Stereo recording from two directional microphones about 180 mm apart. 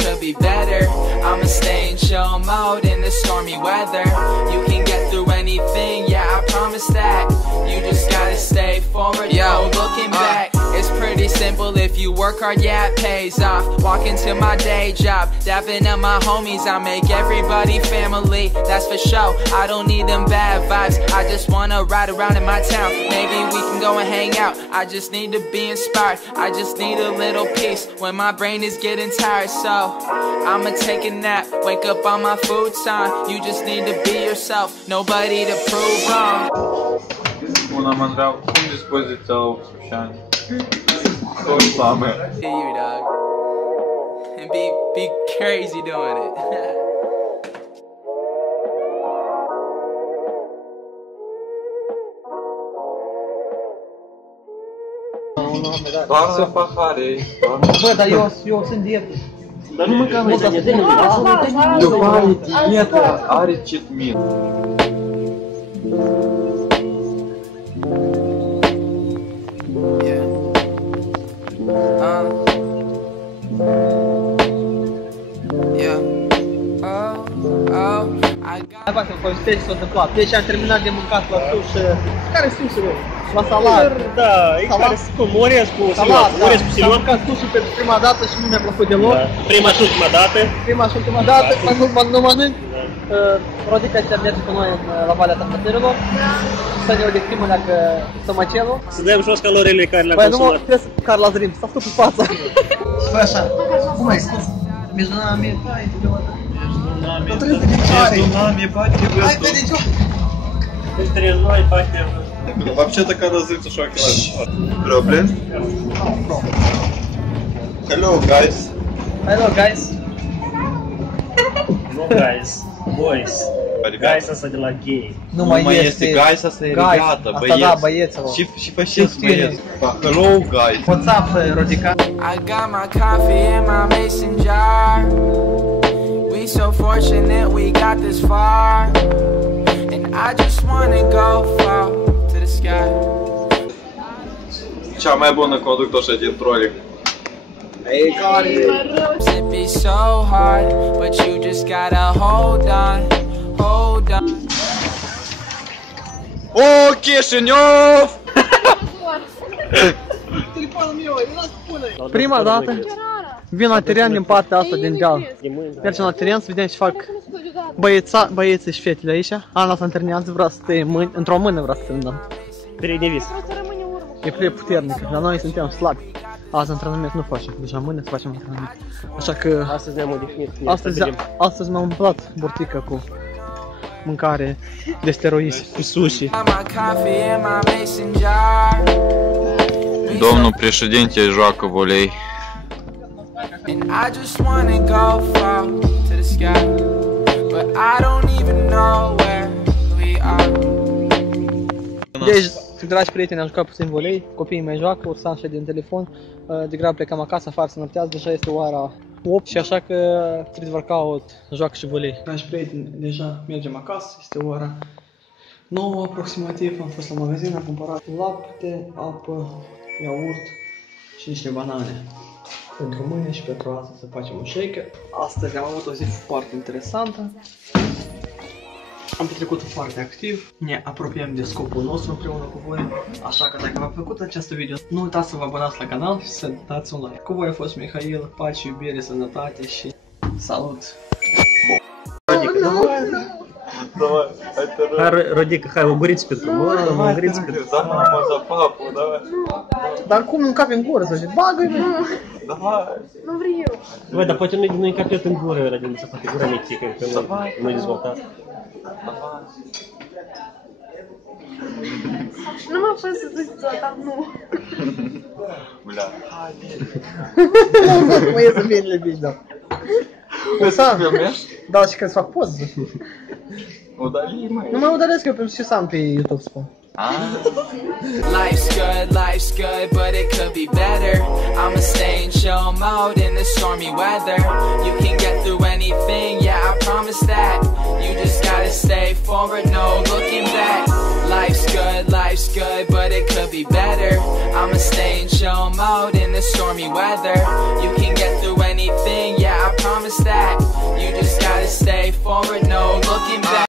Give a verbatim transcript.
could be better. I'ma stay in chill mode in the stormy weather. You can get through anything, yeah, I promise that. You just gotta stay forward, yo, no looking back. It's pretty simple, if you work hard, yeah, it pays off. Walk into my day job, dapping up my homies, I make everybody family, that's for sure. I don't need them bad vibes, I just wanna ride around in my town. Maybe we can go and hang out, I just need to be inspired. I just need a little peace when my brain is getting tired. So, I'ma take a nap, wake up on my food time. You just need to be yourself, nobody to prove wrong. Una mandrel com disposição, Shane. Tô fama. See you, dog. And be be crazy doing it. Doamne pahare. Bă, dar eu, eu sunt dietă. Dar nu mâncam mai dietă. După aia dietă are cheat meal. Hai bă, că conștient ce s-a întâmplat. Deci am terminat de mâncat la sushi. Care sushi, bă? La salat. Da, exact. Cu morez, cu salat. Morez cu silion. Am mâncat sushi pentru prima dată și nu mi-a plăcut deloc. Prima și ultima dată. Prima și ultima dată. Mai mult nu mănânc. Rodica se merge cu noi la Valea Tămătărilor. Să ne odihnim dacă sămăcelul. Să dăm jos caloriile care le-am consumat. Băi, nu trebuie să care la zrim, să făcut pe față. Bă, așa, cum ai spus? Между нами пай, идиота. Между нами пати в Entre noi pati в Вообще-то когда зрится шокер. Problem? Hello guys. Hello guys. No guys. Boys. Guys asta de la gay. Nu mai este guys, asta e regata, băieți. Asta da, băieților. Și și pe și băieți. Hello guys. What's up, Rodica? I got my coffee in my mason jar. We so fortunate we got this far. And I just wanna go far to the sky. Cea mai bună conductoșă din trolic. Hey, it be so hard, but you just gotta hold on, hold on. О, Chișinău! Telefonul meu, e la spune. Prima dată vin la teren din partea asta din deal. Mergem la teren să vedem ce fac băieții și fetele aici. Ana se întâlnează, vrea să tăie mâini, într-o mână vrea să tândăm. Trei de vis. E prea puternică, dar noi suntem slabi. Azi antrenament nu facem, deja mâine să facem antrenament. Așa că astăzi ne-am odihnit. Astăzi, astăzi m-am umplat burtica cu mâncare de steroizi, cu sushi. Domnul președinte joacă volei. Deci, dragi prieteni, am jucat puțin volei, copiii mai joacă, Ursan șede în telefon, de grab plecam acasă, afară să noptează, deja este ora opt și așa că Street Workout joacă și volei. Dragi prieteni, deja mergem acasă, este ora nouă aproximativ, am fost la magazin, am cumpărat lapte, apă, iaurt și niște banane. Pentru mâine și pentru asta să facem un shaker. Astăzi am avut o zi foarte interesantă. Am petrecut foarte activ, ne apropiem de scopul nostru împreună cu voi, așa că dacă v-a plăcut acest video, nu uitați să vă abonați la canal și să dați un like. Cu voi a fost Mihail, pace, iubire, sănătate și salut! Давай, hai, Rodica, hai, o guriță pe tu, mă, o guriță pe tu. Da, mă, zapapu, давай. Dar cum nu încape în gură, să zici, bagă-i, mă. Давай. Nu vreau eu. Băi, dar poate nu încape în gură, Radin, să facă gura mitică, că nu dezvoltat. Nu m-a fost să duci dar nu. Bля, hai, bine. Mă ies să bine le bici, da. Ursan, da, și că îți fac poză. Udali, mai. Nu mă udalesc eu pentru ce să am pe YouTube, spun. Life's good, life's good, but it could be better. I'ma stay in chill mode in the stormy weather. You can get through anything, yeah, I promise that. You just gotta stay forward, no looking back. Life's good, life's good, but it could be better. I'ma stay in chill mode in the stormy weather. You can get through anything, yeah, I promise that. You just gotta stay forward, no looking back.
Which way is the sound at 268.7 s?
5° left (ahead or behind).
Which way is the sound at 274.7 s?
10° left (ahead or behind).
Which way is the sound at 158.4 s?
10° left (ahead or behind).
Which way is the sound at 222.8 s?
5° right (ahead or behind).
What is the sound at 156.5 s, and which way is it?
Music, centre (ahead or behind).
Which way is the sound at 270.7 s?
10° left (ahead or behind).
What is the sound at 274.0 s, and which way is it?
A man's voice, 15° right (ahead or behind).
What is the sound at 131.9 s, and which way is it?
Music, centre (ahead or behind).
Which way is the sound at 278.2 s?
Centre (ahead or behind).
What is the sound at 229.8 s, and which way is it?
Speech, 5° left (ahead or behind).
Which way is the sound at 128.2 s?
50° left (ahead or behind).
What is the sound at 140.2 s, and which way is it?
Music, centre (ahead or behind).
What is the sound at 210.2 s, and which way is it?
Speech, centre (ahead or behind).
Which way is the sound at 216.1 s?
Centre (ahead or behind).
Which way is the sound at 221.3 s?
5° right (ahead or behind).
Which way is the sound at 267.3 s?
10° left (ahead or behind).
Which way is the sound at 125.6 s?
50° left (ahead or behind).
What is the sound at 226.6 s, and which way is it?
Speech, 5° right (ahead or behind).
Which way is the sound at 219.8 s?
Centre (ahead or behind).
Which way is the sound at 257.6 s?
25° right (ahead or behind).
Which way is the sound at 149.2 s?
Centre (ahead or behind).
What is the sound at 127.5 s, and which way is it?
A man's voice, 10° left (ahead or behind).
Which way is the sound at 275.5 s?
5° left (ahead or behind).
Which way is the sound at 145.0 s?
5° left (ahead or behind).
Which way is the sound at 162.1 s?
10° right (ahead or behind).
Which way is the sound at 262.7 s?
10° left (ahead or behind).